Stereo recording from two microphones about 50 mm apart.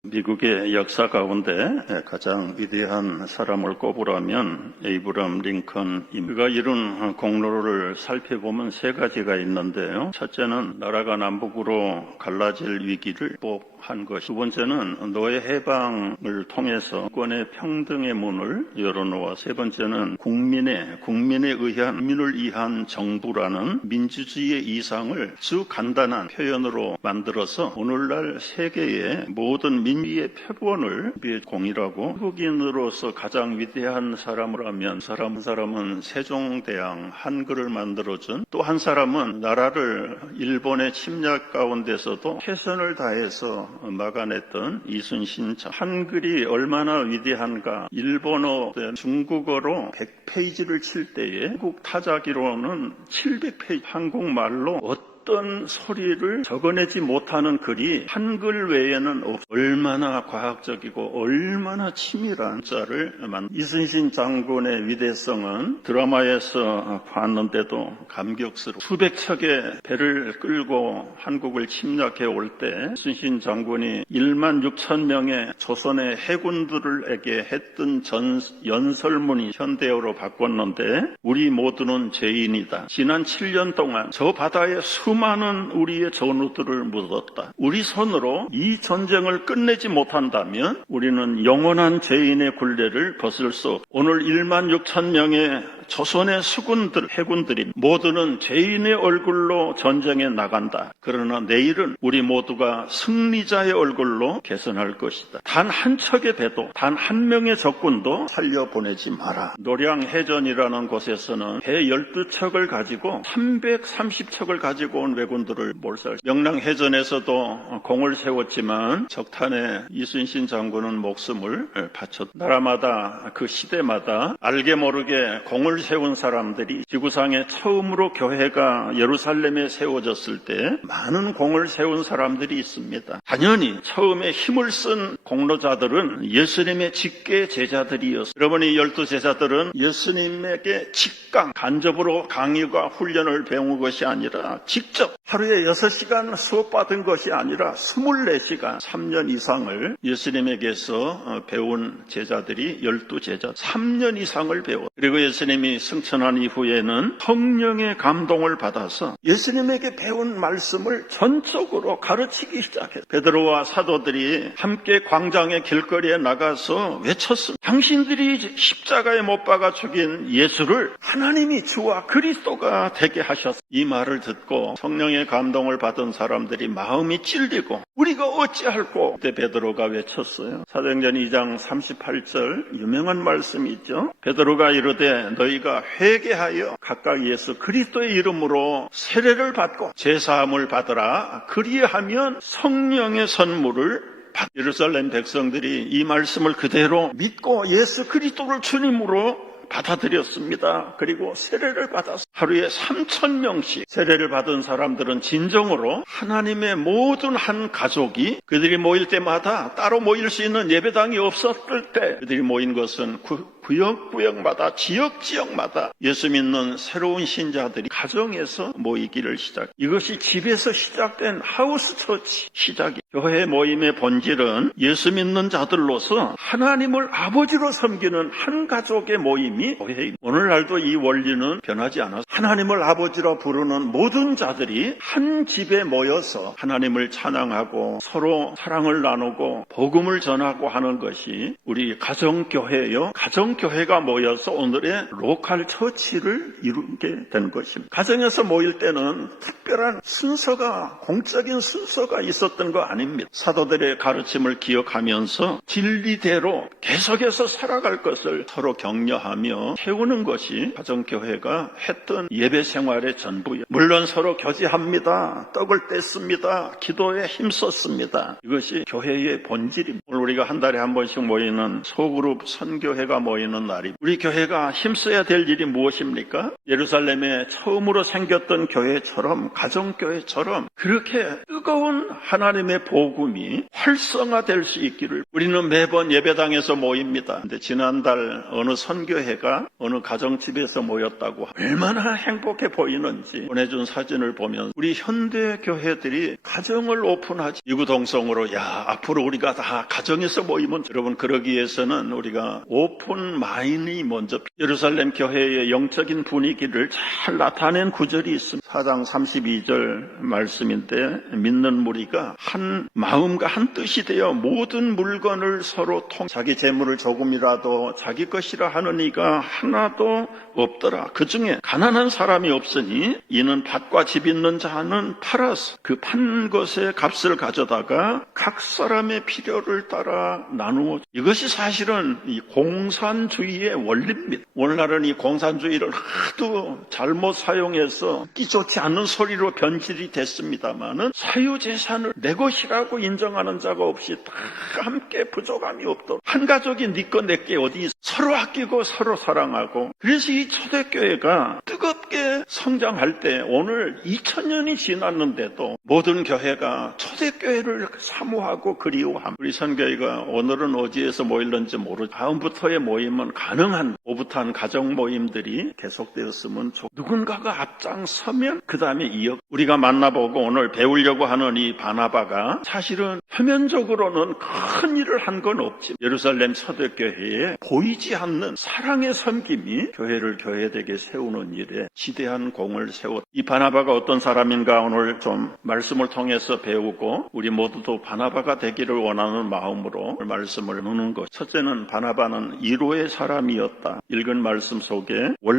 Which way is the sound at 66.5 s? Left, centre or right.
Right.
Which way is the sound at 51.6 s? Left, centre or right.
Right.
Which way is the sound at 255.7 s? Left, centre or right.
Right.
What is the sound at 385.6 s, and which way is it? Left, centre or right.
Speech, right.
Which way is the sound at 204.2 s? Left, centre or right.
Right.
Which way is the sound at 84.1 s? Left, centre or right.
Right.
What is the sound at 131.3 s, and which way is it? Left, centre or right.
Speech, right.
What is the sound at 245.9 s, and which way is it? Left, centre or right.
A man's voice, right.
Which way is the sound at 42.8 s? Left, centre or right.
Right.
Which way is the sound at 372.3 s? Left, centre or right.
Right.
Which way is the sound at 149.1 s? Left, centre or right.
Right.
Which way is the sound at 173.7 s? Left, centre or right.
Centre.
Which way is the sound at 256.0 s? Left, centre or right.
Right.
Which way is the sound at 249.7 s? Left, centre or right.
Right.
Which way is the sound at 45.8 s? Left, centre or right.
Right.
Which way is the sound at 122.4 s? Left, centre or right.
Right.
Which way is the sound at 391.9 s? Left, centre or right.
Left.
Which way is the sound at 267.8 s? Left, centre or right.
Right.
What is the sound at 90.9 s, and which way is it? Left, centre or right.
A man's voice, right.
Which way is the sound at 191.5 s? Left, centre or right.
Right.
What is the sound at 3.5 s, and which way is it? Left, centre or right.
A man's voice, right.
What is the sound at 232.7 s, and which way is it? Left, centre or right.
A man's voice, right.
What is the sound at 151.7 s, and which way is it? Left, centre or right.
A man's voice, right.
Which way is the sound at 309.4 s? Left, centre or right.
Right.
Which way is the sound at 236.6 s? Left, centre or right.
Centre.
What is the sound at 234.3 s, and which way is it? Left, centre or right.
Speech, right.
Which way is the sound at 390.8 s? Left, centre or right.
Right.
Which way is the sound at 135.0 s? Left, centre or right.
Right.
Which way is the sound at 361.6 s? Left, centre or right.
Right.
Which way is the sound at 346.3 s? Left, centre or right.
Right.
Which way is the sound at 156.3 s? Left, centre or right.
Right.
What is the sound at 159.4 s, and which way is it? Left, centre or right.
A man's voice, right.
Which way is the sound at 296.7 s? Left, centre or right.
Right.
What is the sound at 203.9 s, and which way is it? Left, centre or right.
A man's voice, right.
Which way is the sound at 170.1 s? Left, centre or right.
Right.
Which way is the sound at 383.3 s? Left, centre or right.
Right.